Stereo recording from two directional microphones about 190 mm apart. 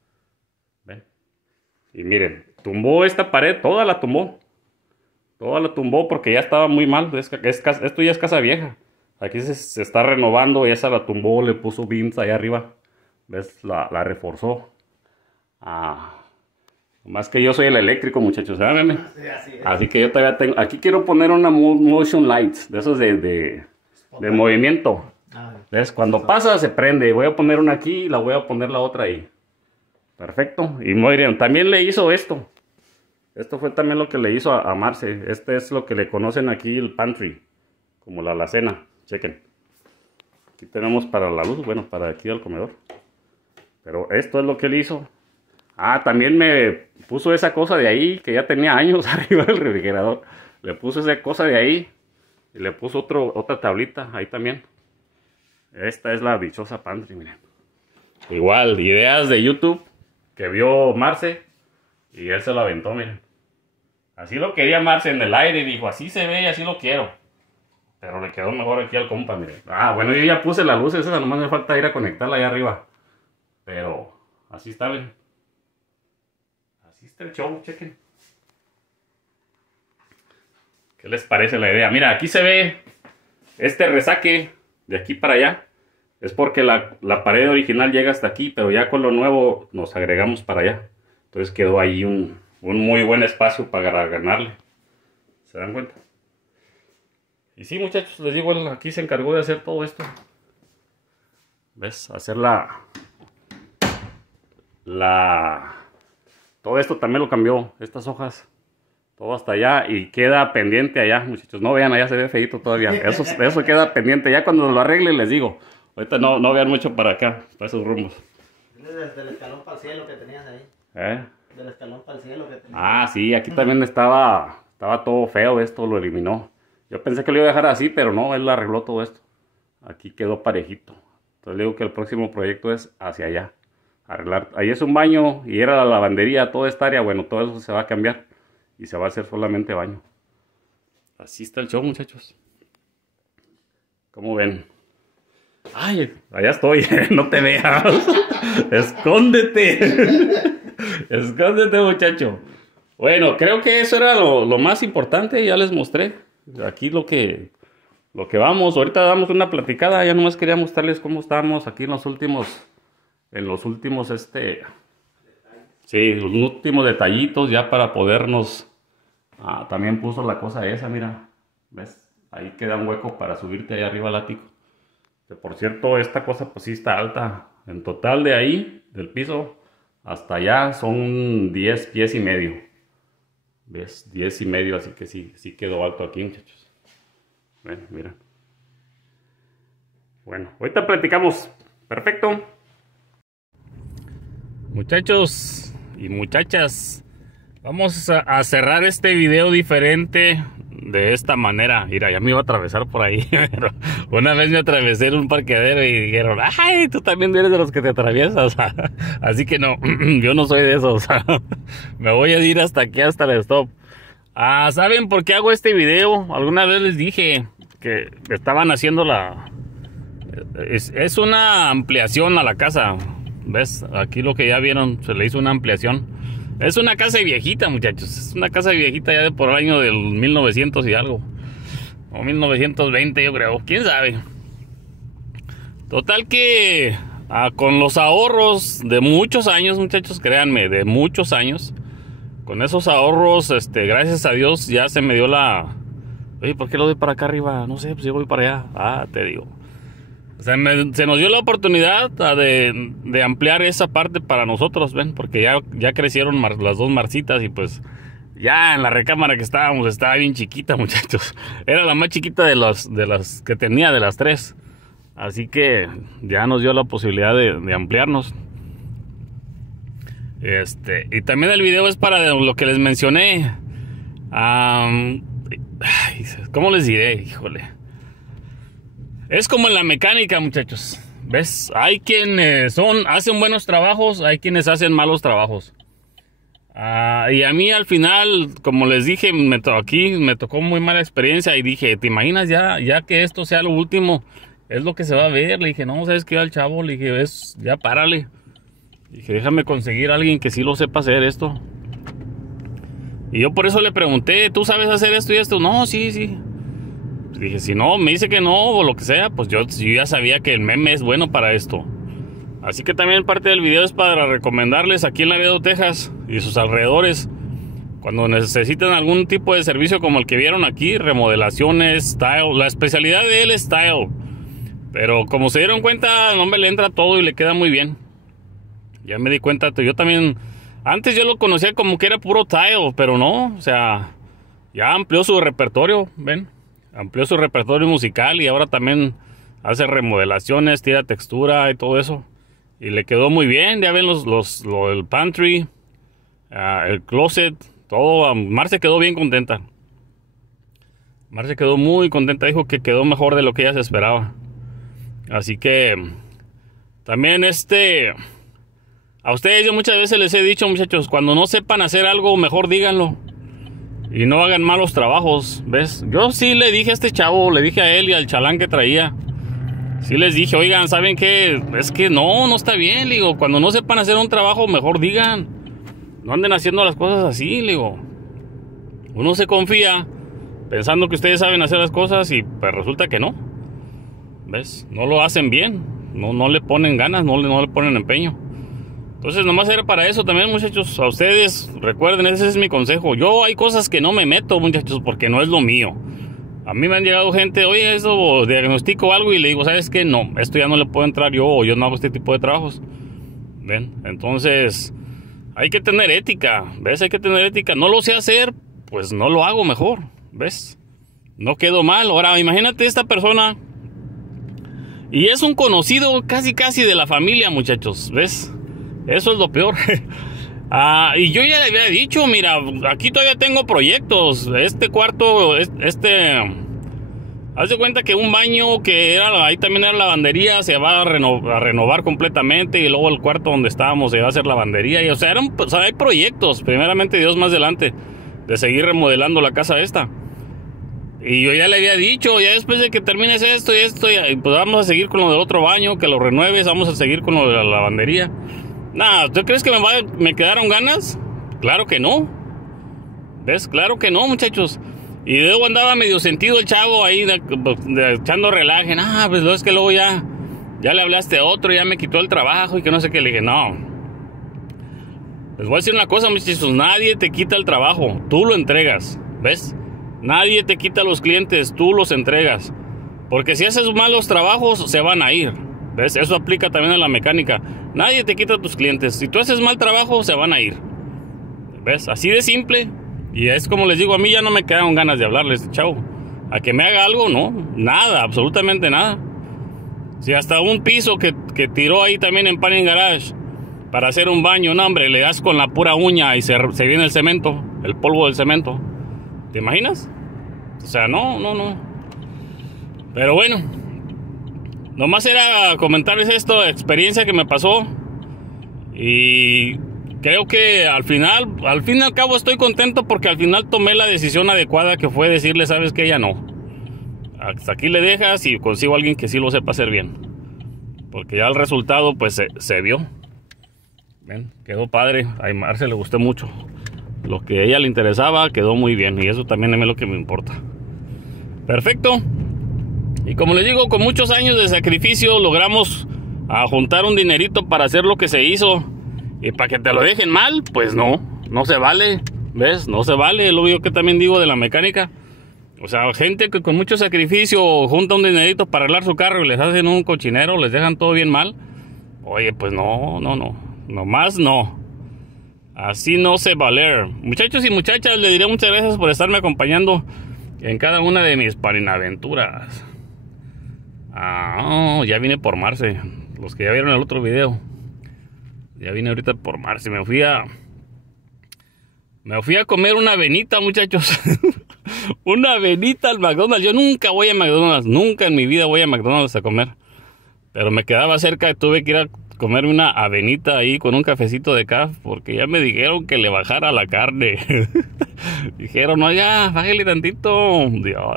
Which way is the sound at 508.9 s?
40° right (ahead or behind).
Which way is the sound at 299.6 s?
60° right (ahead or behind).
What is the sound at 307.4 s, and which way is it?
Speech, 45° right (ahead or behind).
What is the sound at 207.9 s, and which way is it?
Speech, 30° right (ahead or behind).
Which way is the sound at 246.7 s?
30° right (ahead or behind).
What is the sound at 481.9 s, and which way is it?
Speech, 45° right (ahead or behind).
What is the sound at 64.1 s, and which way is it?
Speech, 10° right (ahead or behind).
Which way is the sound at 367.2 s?
15° right (ahead or behind).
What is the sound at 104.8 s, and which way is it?
Speech, 30° right (ahead or behind).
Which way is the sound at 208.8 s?
60° right (ahead or behind).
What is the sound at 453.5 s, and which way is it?
Speech, 45° right (ahead or behind).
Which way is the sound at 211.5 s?
65° right (ahead or behind).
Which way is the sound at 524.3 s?
65° right (ahead or behind).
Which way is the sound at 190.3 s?
10° right (ahead or behind).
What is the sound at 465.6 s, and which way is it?
Speech, 50° right (ahead or behind).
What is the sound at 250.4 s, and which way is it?
Speech, 55° right (ahead or behind).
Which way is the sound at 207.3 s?
15° right (ahead or behind).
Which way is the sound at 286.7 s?
60° right (ahead or behind).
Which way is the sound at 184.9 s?
40° right (ahead or behind).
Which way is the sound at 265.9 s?
25° right (ahead or behind).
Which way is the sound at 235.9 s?
50° right (ahead or behind).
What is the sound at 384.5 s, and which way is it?
Speech, 45° right (ahead or behind).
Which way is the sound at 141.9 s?
55° right (ahead or behind).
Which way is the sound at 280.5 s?
60° right (ahead or behind).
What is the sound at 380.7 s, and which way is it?
A man's voice, 35° right (ahead or behind).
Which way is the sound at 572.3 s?
55° right (ahead or behind).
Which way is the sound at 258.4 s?
25° right (ahead or behind).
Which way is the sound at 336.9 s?
50° right (ahead or behind).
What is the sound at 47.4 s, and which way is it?
Speech, 10° right (ahead or behind).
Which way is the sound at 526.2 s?
35° right (ahead or behind).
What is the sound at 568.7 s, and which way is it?
Speech, 55° right (ahead or behind).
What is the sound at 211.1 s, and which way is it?
Speech, 30° right (ahead or behind).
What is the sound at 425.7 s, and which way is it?
A man's voice, 40° right (ahead or behind).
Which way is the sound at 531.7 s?
45° right (ahead or behind).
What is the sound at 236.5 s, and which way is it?
Speech, 45° right (ahead or behind).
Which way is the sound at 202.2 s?
25° right (ahead or behind).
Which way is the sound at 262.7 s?
50° right (ahead or behind).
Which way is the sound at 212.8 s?
20° right (ahead or behind).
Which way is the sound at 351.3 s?
55° right (ahead or behind).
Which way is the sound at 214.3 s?
55° right (ahead or behind).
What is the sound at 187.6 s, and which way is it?
Speech, 10° right (ahead or behind).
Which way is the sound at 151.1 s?
30° right (ahead or behind).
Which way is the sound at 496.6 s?
35° right (ahead or behind).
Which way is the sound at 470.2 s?
40° right (ahead or behind).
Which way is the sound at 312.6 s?
30° right (ahead or behind).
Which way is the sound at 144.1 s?
25° right (ahead or behind).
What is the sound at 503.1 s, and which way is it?
Speech, 40° right (ahead or behind).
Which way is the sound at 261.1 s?
25° right (ahead or behind).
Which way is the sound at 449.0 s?
40° right (ahead or behind).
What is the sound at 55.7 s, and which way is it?
Speech, 10° right (ahead or behind).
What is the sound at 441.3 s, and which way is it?
A man's voice, 50° right (ahead or behind).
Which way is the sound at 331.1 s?
45° right (ahead or behind).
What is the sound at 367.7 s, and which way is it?
Speech, 35° right (ahead or behind).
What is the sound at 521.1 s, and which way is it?
Speech, 40° right (ahead or behind).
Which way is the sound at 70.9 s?
15° right (ahead or behind).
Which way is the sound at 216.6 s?
60° right (ahead or behind).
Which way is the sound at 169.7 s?
15° right (ahead or behind).